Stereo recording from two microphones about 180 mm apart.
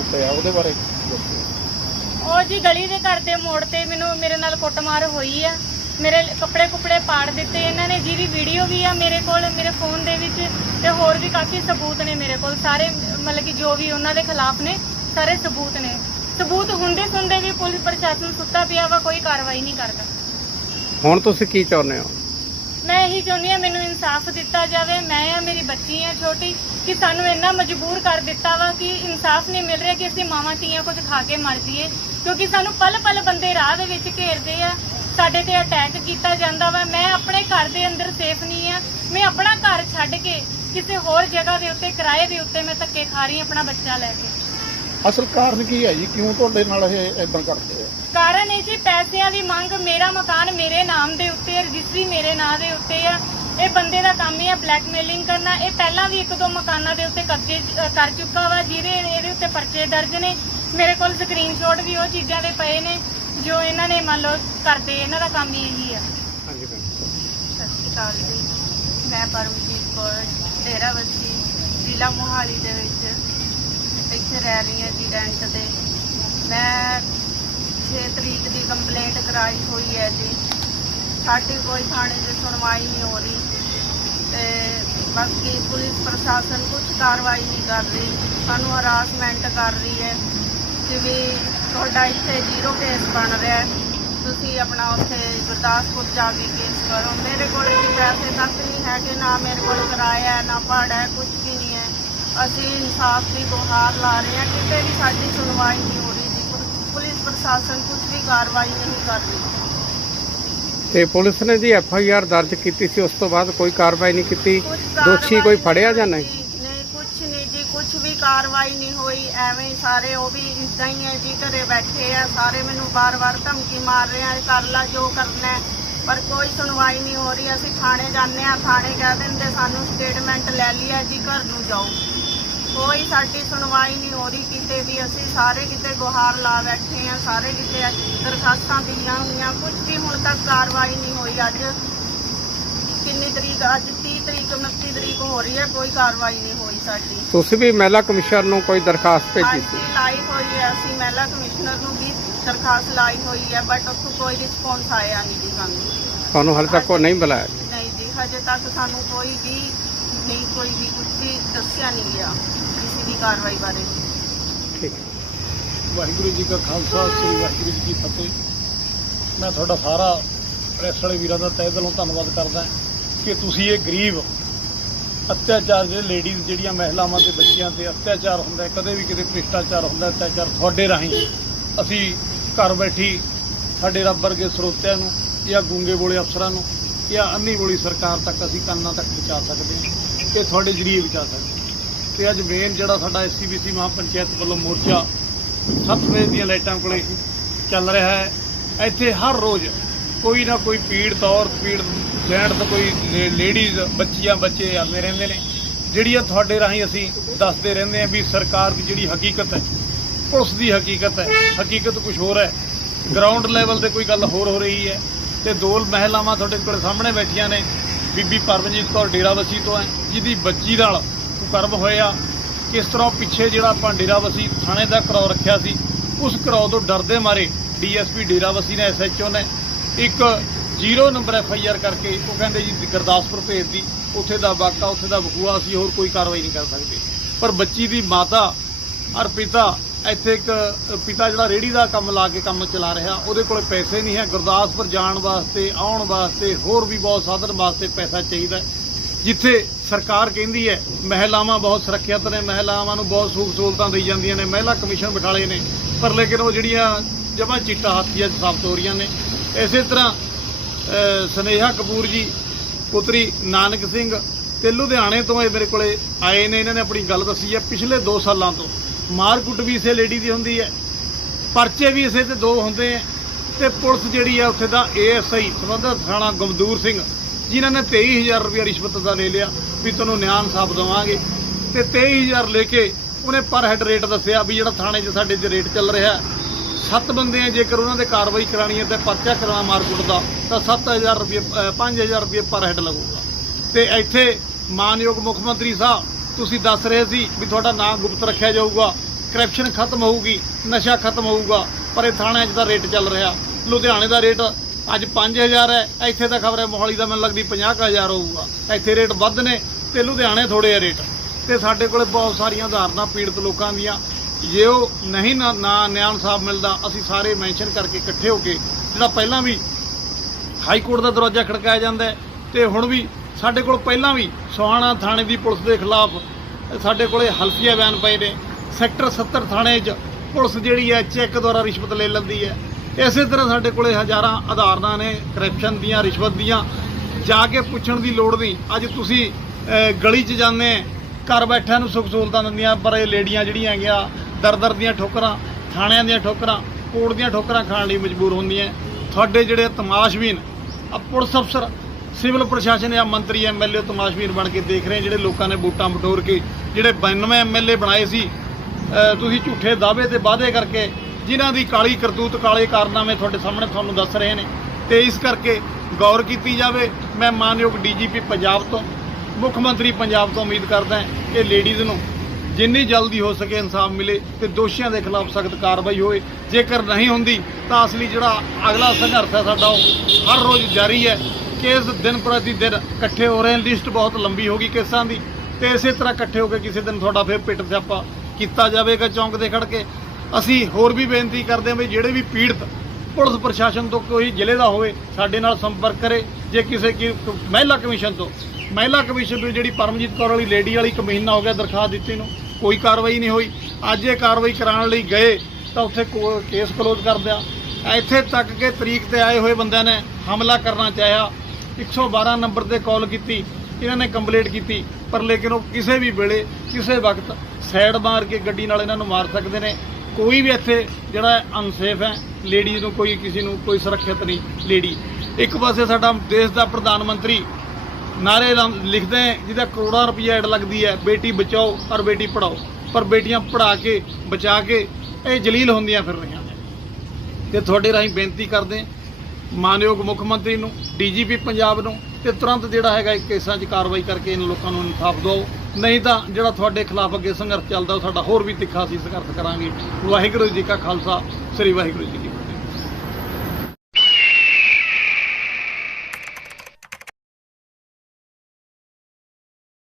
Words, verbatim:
ਤੇ ਉਹਦੇ ਬਾਰੇ ਉਹ ਜੀ ਗਲੀ ਦੇ ਘਰ ਦੇ ਮੋੜ ਤੇ ਮੈਨੂੰ ਮੇਰੇ ਨਾਲ ਕੁੱਟਮਾਰ ਹੋਈ ਆ। ਮੇਰੇ ਕੱਪੜੇ ਕੁਪੜੇ ਪਾੜ ਦਿੱਤੇ ਇਹਨਾਂ ਨੇ, ਜਿਹਦੀ ਵੀਡੀਓ ਵੀ ਆ ਮੇਰੇ ਕੋਲ ਮੇਰੇ ਫੋਨ ਦੇ ਵਿੱਚ, ਤੇ ਹੋਰ ਵੀ ਕਾਫੀ ਸਬੂਤ ਨੇ ਮੇਰੇ ਕੋਲ ਸਾਰੇ, ਮਤਲਬ ਕਿ ਜੋ ਵੀ ਉਹਨਾਂ ਦੇ ਖਿਲਾਫ ਨੇ ਸਾਰੇ ਸਬੂਤ ਨੇ। ਸਬੂਤ ਹੁੰਦੇ ਸੁਣਦੇ ਵੀ ਪੁਲਿਸ ਪ੍ਰਸ਼ਾਸਨ ਸੁੱਤਾ ਪਿਆ ਵਾ, ਕੋਈ ਕਾਰਵਾਈ ਨਹੀਂ ਕਰਦਾ। ਹੁਣ ਤੁਸੀਂ ਕੀ ਚਾਹੁੰਦੇ ਹੋ? ਮੈਂ ਇਹੀ ਚਾਹੁੰਦੀ ਹਾਂ ਮੈਨੂੰ ਇਨਸਾਫ ਦਿੱਤਾ ਜਾਵੇ। ਮੈਂ ਆ ਮੇਰੀ ਬੱਚੀ ਆ ਛੋਟੀ, ਕਿ ਸਾਨੂੰ ਇੰਨਾ ਮਜਬੂਰ ਕਰ ਦਿੱਤਾ ਵਾ ਕਿ ਇਨਸਾਫ ਨਹੀਂ ਮਿਲ ਰਿਹਾ, ਕਿ ਅਸੀਂ ਮਾਵਾਂ ਧੀਆਂ ਕੁਝ ਖਾ ਕੇ ਮਰ ਜਾਈਏ, ਕਿਉਂਕਿ ਸਾਨੂੰ ਪਲ ਪਲ ਬੰਦੇ ਰਾਹ ਦੇ ਵਿੱਚ ਘੇਰਦੇ ਆ, ਸਾਡੇ ਤੇ ਅਟੈਕ ਕੀਤਾ ਜਾਂਦਾ ਵਾ। ਮੈਂ ਆਪਣੇ ਘਰ ਦੇ ਅੰਦਰ ਸੇਫ ਨਹੀਂ ਆ, ਮੈਂ ਆਪਣਾ ਘਰ ਛੱਡ ਕੇ ਕਿਸੇ ਹੋਰ ਜਗ੍ਹਾ ਦੇ ਉੱਤੇ ਕਿਰਾਏ ਦੇ ਉੱਤੇ ਮੈਂ ਧੱਕੇ ਖਾ ਰਹੀ ਆਪਣਾ ਬੱਚਾ ਲੈ ਕੇ। ਅਸਲ ਕਾਰਨ ਕੀ ਹੈ ਜੀ, ਕਿਉਂ ਤੁਹਾਡੇ ਨਾਲ ਇਹ ਇਦਾਂ ਕਰਦੇ ਆ? ਕਾਰਨ ਇਹ ਜੀ ਪੈਸਿਆਂ ਦੀ ਮੰਗ। ਮੇਰਾ ਮਕਾਨ ਮੇਰੇ ਨਾਮ ਦੇ ਉੱਤੇ, ਰਜਿਸਟਰੀ ਮੇਰੇ ਨਾਂ ਦੇ ਉੱਤੇ ਆ। ਇਹ ਬੰਦੇ ਦਾ ਕੰਮ ਹੀ ਆ ਬਲੈਕਮੇਲਿੰਗ ਕਰਨਾ। ਇਹ ਪਹਿਲਾਂ ਵੀ ਇੱਕ ਦੋ ਮਕਾਨਾਂ ਦੇ ਉੱਤੇ ਕਬਜ਼ੇ ਕਰ ਚੁੱਕਾ ਵਾ, ਜਿਹਦੇ ਇਹਦੇ ਉੱਤੇ ਪਰਚੇ ਦਰਜ ਨੇ। ਮੇਰੇ ਕੋਲ ਸਕਰੀਨਸ਼ਾਟ ਵੀ ਉਹ ਚੀਜ਼ਾਂ ਦੇ ਪਏ ਨੇ ਜੋ ਇਹਨਾਂ ਨੇ ਮੰਨ ਲਓ ਕਰਦੇ, ਇਹਨਾਂ ਦਾ ਕੰਮ ਹੀ ਇਹੀ ਆ। ਹਾਂਜੀ ਸਤਿ ਸ਼੍ਰੀ ਅਕਾਲ ਜੀ, ਮੈਂ ਪਰਮਜੀਤ ਕੌਰ, ਡੇਰਾਬੱਸੀ ਜ਼ਿਲ੍ਹਾ ਮੋਹਾਲੀ ਦੇ ਵਿੱਚ ਇੱਥੇ ਰਹਿ ਰਹੀ ਹਾਂ ਜੀ ਰੈਂਟ ਤੇ। ਮੈਂ ਛੇ ਤਰੀਕ ਦੀ ਕੰਪਲੇਂਟ ਕਰਾਈ ਹੋਈ ਹੈ ਜੀ, ਸਾਡੀ ਕੋਈ ਥਾਣੇ 'ਚ ਸੁਣਵਾਈ ਨਹੀਂ ਹੋ ਰਹੀ, ਤੇ ਬਾਕੀ ਪੁਲਿਸ ਪ੍ਰਸ਼ਾਸਨ ਕੁਝ ਕਾਰਵਾਈ ਨਹੀਂ ਕਰ ਰਹੀ, ਸਾਨੂੰ ਹਰਾਸਮੈਂਟ ਕਰ ਰਹੀ ਹੈ ਕਿ ਵੀ ਤੁਹਾਡਾ ਇੱਥੇ ਜ਼ੀਰੋ ਕੇਸ ਬਣ ਰਿਹਾ, ਤੁਸੀਂ ਆਪਣਾ ਉੱਥੇ ਗੁਰਦਾਸਪੁਰ ਜਾ ਕੇ ਕੇਸ ਕਰੋ। ਮੇਰੇ ਕੋਲ ਵੀ ਪੈਸੇ ਤੱਕ ਨਹੀਂ ਹੈਗੇ, ਨਾ ਮੇਰੇ ਕੋਲ ਕਿਰਾਇਆ ਨਾ ਭਾੜਾ ਹੈ, ਕੁਝ ਵੀ ਨਹੀਂ ਹੈ। ਅਸੀਂ ਇਨਸਾਫ ਦੀ ਗੁਹਾਰ ਲਾ ਰਹੇ ਹਾਂ, ਕਿਤੇ ਵੀ ਸਾਡੀ ਸੁਣਵਾਈ ਨਹੀਂ ਹੋ ਰਹੀ ਜੀ, ਪੁਲਿਸ ਪ੍ਰਸ਼ਾਸਨ ਕੁਝ ਵੀ ਕਾਰਵਾਈ ਨਹੀਂ ਕਰ ਰਹੀ। ਤੇ ਪੁਲਿਸ ਨੇ ਜੀ ਐਫ ਆਈ ਆਰ ਦਰਜ ਕੀਤੀ ਸੀ, ਉਸ ਤੋਂ ਬਾਅਦ ਕੋਈ ਕਾਰਵਾਈ ਨਹੀਂ ਕੀਤੀ? ਦੋਸ਼ੀ ਕੋਈ ਫੜਿਆ ਜਾਂ ਨਹੀਂ? ਨਹੀਂ ਕੁਝ ਨਹੀਂ ਜੀ, ਕੁਝ ਵੀ ਕਾਰਵਾਈ ਨਹੀਂ ਹੋਈ। ਐਵੇਂ ਹੀ ਸਾਰੇ ਉਹ ਵੀ ਇਦਾਂ ਹੀ ਹੈ ਜੀ, ਘਰੇ ਬੈਠੇ ਆ ਸਾਰੇ, ਮੈਨੂੰ ਬਾਰ-ਬਾਰ ਧਮਕੀ ਮਾਰ ਰਹੇ ਆ ਕਰ ਲਾ ਜੋ ਕਰਨਾ, ਪਰ ਕੋਈ ਸੁਣਵਾਈ ਨਹੀਂ ਹੋ ਰਹੀ। ਅਸੀਂ ਥਾਣੇ ਜਾਂਦੇ ਆ, ਥਾਣੇ ਕਹਿ ਦਿੰਦੇ ਸਾਨੂੰ ਸਟੇਟਮੈਂਟ ਲੈ ਲਿਆ ਜੀ, ਘਰ ਨੂੰ ਜਾਓ। ਕੋਈ ਸਾਡੀ ਸੁਣਵਾਈ ਨਹੀਂ ਹੋ ਰਹੀ ਕਿਤੇ ਵੀ। ਅਸੀਂ ਸਾਰੇ ਕਿਤੇ ਗੁਹਾਰ ਲਾ ਬੈਠੇ ਆ, ਸਾਰੇ ਕਿਤੇ ਦਰਖਾਸਤਾਂ ਦਿੱਤੀਆਂ ਹੋਈਆਂ, ਕੁਝ ਵੀ ਹੁਣ ਤੱਕ ਕਾਰਵਾਈ ਨਹੀਂ ਹੋਈ। ਅੱਜ ਕਿੰਨੀ ਤਰੀਕ? ਅੱਜ ਤੀਹ ਤਰੀਕ ਉਨੱਤੀ ਤਰੀਕ ਹੋ ਰਹੀ ਹੈ, ਕੋਈ ਕਾਰਵਾਈ ਨਹੀਂ ਹੋਈ ਸਾਡੀ। ਤੁਸੀਂ ਵੀ ਮਹਿਲਾ ਕਮਿਸ਼ਨਰ ਨੂੰ ਕੋਈ ਦਰਖਾਸਤ ਭੇਜੀ ਸੀ? ਲਾਈ ਹੋਈ ਹੈ, ਅਸੀਂ ਮਹਿਲਾ ਕਮਿਸ਼ਨਰ ਨੂੰ ਵੀ ਦਰਖਾਸਤ ਲਾਈ ਹੋਈ ਹੈ, ਬਟ ਉੱਥੋਂ ਕੋਈ ਰਿਸਪੌਂਸ ਆਇਆ ਨਹੀਂ ਜੀ ਸਾਨੂੰ। ਤੁਹਾਨੂੰ ਹਾਲੇ ਤੱਕ ਨਹੀਂ ਬੁਲਾਇਆ? ਨਹੀਂ ਜੀ, ਹਜੇ ਤੱਕ ਸਾਨੂੰ ਕੋਈ ਵੀ ਨਹੀਂ, ਕੋਈ ਵੀ ਕੁਝ ਵੀ ਦੱਸਿਆ ਨਹੀਂ ਗਿਆ ਕਿਸੇ ਦੀ ਕਾਰਵਾਈ ਬਾਰੇ। ਠੀਕ ਹੈ। ਵਾਹਿਗੁਰੂ ਜੀ ਕਾ ਖਾਲਸਾ, ਸ੍ਰੀ ਵਾਹਿਗੁਰੂ ਜੀ ਕੀ ਫਤਿਹ। ਮੈਂ ਤੁਹਾਡਾ ਸਾਰਾ ਪ੍ਰੈਸ ਵਾਲੇ ਵੀਰਾਂ ਦਾ ਤਹਿ ਦਿਲੋਂ ਧੰਨਵਾਦ ਕਰਦਾ ਕਿ ਤੁਸੀਂ ਇਹ ਗਰੀਬ ਅਤਿਆਚਾਰ, ਜਿਹੜੇ ਲੇਡੀਜ਼ ਜਿਹੜੀਆਂ ਮਹਿਲਾਵਾਂ ਤੇ ਬੱਚਿਆਂ ਤੇ ਅਤਿਆਚਾਰ ਹੁੰਦਾ, ਕਦੇ ਵੀ ਕਿਤੇ ਭ੍ਰਿਸ਼ਟਾਚਾਰ ਹੁੰਦਾ, ਅਤਿਆਚਾਰ ਤੁਹਾਡੇ ਰਾਹੀਂ ਅਸੀਂ ਘਰ ਬੈਠੀ ਸਾਡੇ ਰੱਬ ਵਰਗੇ ਸਰੋਤਿਆਂ ਨੂੰ ਜਾਂ ਗੂੰਗੇ ਬੋਲੇ ਅਫਸਰਾਂ ਨੂੰ ਜਾਂ ਅੰਨੀ ਬੋਲੀ ਸਰਕਾਰ ਤੱਕ ਅਸੀਂ ਕੰਨਾਂ ਤੱਕ ਪਹੁੰਚਾ ਸਕਦੇ ਹਾਂ, ਕਿ ਤੁਹਾਡੇ ਜ਼ਰੀਏ ਪਹੁੰਚਾ ਸਕਦੇ। ਅਤੇ ਅੱਜ ਮੇਨ ਜਿਹੜਾ ਸਾਡਾ S C B C mahapanchayat ਵੱਲੋਂ ਮੋਰਚਾ ਸੱਤ ਵਜੇ ਦੀਆਂ ਲਾਈਟਾਂ ਕੋਲੇ ਚੱਲ ਰਿਹਾ ਹੈ। ਇੱਥੇ ਹਰ ਰੋਜ਼ ਕੋਈ ਨਾ ਕੋਈ ਪੀੜਤ ਔਰਤ, ਪੀੜਤ ਜੈਂਟਸ, ਕੋਈ ਲੇਡੀਜ਼, ਬੱਚੀਆਂ ਬੱਚੇ ਆਉਂਦੇ ਰਹਿੰਦੇ ਨੇ, ਜਿਹੜੀਆਂ ਤੁਹਾਡੇ ਰਾਹੀਂ ਅਸੀਂ ਦੱਸਦੇ ਰਹਿੰਦੇ ਹਾਂ ਵੀ ਸਰਕਾਰ ਦੀ ਜਿਹੜੀ ਹਕੀਕਤ ਹੈ, ਪੁਲਿਸ ਦੀ ਹਕੀਕਤ ਹੈ, ਹਕੀਕਤ ਕੁਛ ਹੋਰ ਹੈ, ਗਰਾਊਂਡ ਲੈਵਲ 'ਤੇ ਕੋਈ ਗੱਲ ਹੋਰ ਹੋ ਰਹੀ ਹੈ। ਅਤੇ ਦੋ ਮਹਿਲਾਵਾਂ ਤੁਹਾਡੇ ਕੋਲ ਸਾਹਮਣੇ ਬੈਠੀਆਂ ਨੇ, ਬੀਬੀ ਪਰਮਜੀਤ ਕੌਰ ਡੇਰਾਬੱਸੀ ਤੋਂ ਹੈ, ਜਿਹਦੀ ਬੱਚੀ ਨਾਲ ਕੁਕਰਮ ਹੋਇਆ। ਕਿਸ ਤਰ੍ਹਾਂ ਪਿੱਛੇ ਜਿਹੜਾ ਆਪਾਂ ਡੇਰਾਬੱਸੀ ਥਾਣੇ ਦਾ ਘਿਰਾਓ ਰੱਖਿਆ ਸੀ, ਉਸ ਘਿਰਾਓ ਤੋਂ ਡਰਦੇ ਮਾਰੇ ਡੀ ਐਸ ਪੀ ਡੇਰਾਬੱਸੀ ਨੇ, ਐਸ ਐਚ ਓ ਨੇ ਇੱਕ zero number F I R ਕਰਕੇ ਉਹ ਕਹਿੰਦੇ ਜੀ ਗੁਰਦਾਸਪੁਰ ਭੇਜ ਦੀ, ਉੱਥੇ ਦਾ ਵਾਕਾ, ਉੱਥੇ ਦਾ ਵਕੂਆ, ਅਸੀਂ ਹੋਰ ਕੋਈ ਕਾਰਵਾਈ ਨਹੀਂ ਕਰ ਸਕਦੇ। पर बच्ची की माता और पिता इत्थे एक पिता जिहड़ा रेहड़ी का काम ला के काम चला रहा, उहदे कोल पैसे नहीं है। गुरदासपुर जाण वास्ते आउण वास्ते होर भी बहुत साधन वास्ते पैसा चाहिए। जिथे सरकार कहती है महिलावां बहुत सुरक्षित ने, महिलावां नूं बहुत सुख सहूलतां दी जांदियां ने, महिला कमीशन बिठाले ने, पर लेकिन वो जिहड़ियां जमा चिट्टा हाथीआं साबित हो रही ने। इस तरह स्नेहा कपूर जी पुत्री नानक सिंह ते लुधियाणे तो मेरे को आए ने, इन्होंने अपनी गल दसी है। पिछले दो सालों तो मारकुट भी इसे लेडी की होंदी है, परचे भी इसे ते दो होंदे हैं, ते पुलिस जिहड़ी है उत्थे दा ए एस आई संबंधित थाणा गमदूर सिंह जिन्होंने तेई हज़ार रुपया रिश्वत का ले लिया भी तुहानूं न्याय इंसाफ देवांगे, ते तेई हज़ार लेके उन्हें पर हैड रेट दस्सिया भी जिहड़ा थाणे च साडे च रेट चल रहा है सत्त बंदे हैं, जेकर उन्होंने कार्रवाई करानी है तो परचा कराना मारकुट का तो सत्त हज़ार रुपये पाँच हज़ार रुपये पर हैड लगूगा। तो इत्थे मानयोग मुख मंत्री साहब तुसीं दस रहे सी भी तुहाडा नाम गुप्त रखा जाऊगा, करप्शन खत्म होगी, नशा खत्म होगा, पर ये थाणे च रेट चल रहा। लुधियाणे का रेट अज पाँच हज़ार है, इत्थे तो खबर है मोहाली का मैनूं लगदी पचास हज़ार होऊगा। इत्थे रेट वध ने ते लुधियाणे थोड़े है रेट। तो साडे कोल बहुत सारियां उदाहरणां पीड़ित लोगों दीयां, जे वो नहीं ना ना न्याय इंसाफ मिलता असीं सारे मैंशन करके इकट्ठे होके जिहड़ा पहलां भी हाई कोर्ट का दरवाजा खड़काया जाता है, तो हुण भी साडे कोल पहलां भी सोहाणा थाणे की पुलिस के खिलाफ साडे कोले हल्फिया बयान पए ने। सैक्टर सत्तर थाणे च पुलिस जिहड़ी है चैक द्वारा रिश्वत ले लैंदी है। इस तरह साडे कोले हज़ारां उदाहरणां ने करप्शन दियां, रिश्वत दियां, जाके पुछण की लोड़ नहीं। अज तुसीं गली च जाने घर बैठिਆਂ ਨੂੰ सुख सहूलतां दिंदियां, पर ये लेडियां जिहड़ियां हैगियां दर दर दियां ठोकरां, थाणिਆਂ दियां ठोकरां, कोर्ट दियां ठोकरां खाण लई मजबूर होंदियां। तुहाडे जिहड़े तमाशबीन पुलिस अफसर, सिविल प्रशासन या मंत्री एम एल ए तमाशबीन बन के देख रहे हैं, जिहड़े लोगों ने वोटां बटोर के जिहड़े बानवे एम एल ए बनाए सी, तुसीं झूठे दावे ते वादे करके जिन्हां दी काली करतूत, काले कारनामे तुहाडे सामने तुहानूं दस रहे हैं। तो इस करके गौर की जाए। मैं मानयोग डी जी पी पंजाब तो, मुख मंत्री पंजाब तो उम्मीद करदा कि लेडीज़ नूं जिन्नी जल्दी हो सके इंसाफ मिले तो दोषियों के खिलाफ सख्त कार्रवाई होए। जेकर नहीं होंदी तो असली जिहड़ा अगला संघर्ष है साडा हर रोज़ जारी है। केस दिन प्रति दिन इकट्ठे हो रहे हैं, लिस्ट बहुत लंबी होगी केसां दी। तो इस तरह इकट्ठे होकर किसी दिन थोड़ा फिर पिट स्यापा किया जाएगा चौंक दे खड़ के। असी होर भी बेनती करते हैं भी जिहड़े भी पीड़ित पुलिस प्रशासन तो कोई जिले का होए साडे नाल संपर्क करे। जे किसी की महिला कमीशन तो महिला कमीशन तो जी परमजीत कौर वाली लेडी वाली एक महीना हो गया दरखास्त दी नूं, कोई कार्रवाई नहीं हुई। अज ये कार्रवाई कराने लई गए तो उत्थे केस क्लोज कर दिया। इत्थे तक के तरीक ते आए हुए बंदे ने हमला करना चाहा, एक सौ बारह नंबर पर कॉल की, इन्होंने कंप्लेंट की, पर लेकिन वो किसी भी वेले किसी वक्त साइड मार के गड्डी नाल इन्हां नूं मार सकते हैं। कोई भी इत्थे जिहड़ा अनसेफ है लेडीज़ नूं, कोई किसी नूं कोई सुरक्षित नहीं लेडी। एक पासे साडा देश का प्रधानमंत्री नारे लिखते हैं जिहदा करोड़ों रुपया ऐड लगती है, बेटी बचाओ और बेटी पढ़ाओ, पर बेटियां पढ़ा के बचा के ये जलील होंदियां फिर रही हैं। तो तुहाडे राहीं बेनती करते हैं मानयोग मुख मंत्री नूं, डी जी पी पंजाब नूं ते तुरंत जिहड़ा हैगा केसां 'च कार्रवाई करके इन लोगों नूं इंसाफ दिओ, नहीं तो जिहड़ा तुहाडे खिलाफ अगे संघर्ष चलदा वो साडा होर भी तिखा असीं संघर्ष करांगे। वाहिगुरू जी का खालसा, श्री वाहिगुरू जी की फतेह।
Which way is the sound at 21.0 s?
5° left (ahead or behind).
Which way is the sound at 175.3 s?
5° left (ahead or behind).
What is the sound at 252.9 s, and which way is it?
Speech, 5° right (ahead or behind).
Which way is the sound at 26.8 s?
10° left (ahead or behind).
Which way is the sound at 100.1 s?
10° left (ahead or behind).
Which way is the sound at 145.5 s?
10° left (ahead or behind).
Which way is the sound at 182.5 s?
5° right (ahead or behind).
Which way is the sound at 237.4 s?
5° right (ahead or behind).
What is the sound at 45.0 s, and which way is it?
Speech, 50° right (ahead or behind).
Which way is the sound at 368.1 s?
Centre (ahead or behind).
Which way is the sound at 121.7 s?
10° left (ahead or behind).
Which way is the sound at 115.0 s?
10° left (ahead or behind).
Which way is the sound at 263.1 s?
5° right (ahead or behind).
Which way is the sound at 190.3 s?
20° right (ahead or behind).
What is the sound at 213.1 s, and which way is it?
Speech, 5° right (ahead or behind).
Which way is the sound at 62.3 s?
10° left (ahead or behind).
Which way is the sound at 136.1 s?
15° left (ahead or behind).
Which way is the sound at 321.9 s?
5° right (ahead or behind).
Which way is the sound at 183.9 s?
Centre (ahead or behind).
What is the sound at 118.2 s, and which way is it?
Speech, 10° left (ahead or behind).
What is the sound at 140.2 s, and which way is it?
Speech, 15° left (ahead or behind).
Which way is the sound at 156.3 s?
5° left (ahead or behind).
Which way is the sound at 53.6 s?
10° left (ahead or behind).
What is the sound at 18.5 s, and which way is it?
Speech, 5° left (ahead or behind).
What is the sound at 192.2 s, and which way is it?
Cricket, 15° right (ahead or behind).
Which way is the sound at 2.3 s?
10° left (ahead or behind).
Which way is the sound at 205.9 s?
Centre (ahead or behind).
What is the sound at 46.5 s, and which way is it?
Cricket, 50° right (ahead or behind).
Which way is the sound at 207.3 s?
Centre (ahead or behind).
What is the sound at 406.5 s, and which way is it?
Speech, 5° left (ahead or behind).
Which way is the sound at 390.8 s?
Centre (ahead or behind).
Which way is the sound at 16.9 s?
5° left (ahead or behind).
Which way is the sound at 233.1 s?
5° right (ahead or behind).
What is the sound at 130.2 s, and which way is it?
Speech, 15° left (ahead or behind).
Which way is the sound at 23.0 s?
10° left (ahead or behind).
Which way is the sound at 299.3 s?
5° right (ahead or behind).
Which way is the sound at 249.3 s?
5° right (ahead or behind).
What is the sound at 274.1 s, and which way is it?
Speech, 5° right (ahead or behind).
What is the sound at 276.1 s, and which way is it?
Speech, 5° right (ahead or behind).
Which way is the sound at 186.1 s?
5° right (ahead or behind).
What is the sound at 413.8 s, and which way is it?
Speech, centre (ahead or behind).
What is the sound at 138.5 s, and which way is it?
Speech, 15° left (ahead or behind).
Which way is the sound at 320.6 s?
5° right (ahead or behind).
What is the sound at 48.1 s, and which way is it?
A woman's voice, 10° left (ahead or behind).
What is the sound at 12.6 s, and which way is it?
Speech, 5° left (ahead or behind).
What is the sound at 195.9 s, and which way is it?
Speech, 10° left (ahead or behind).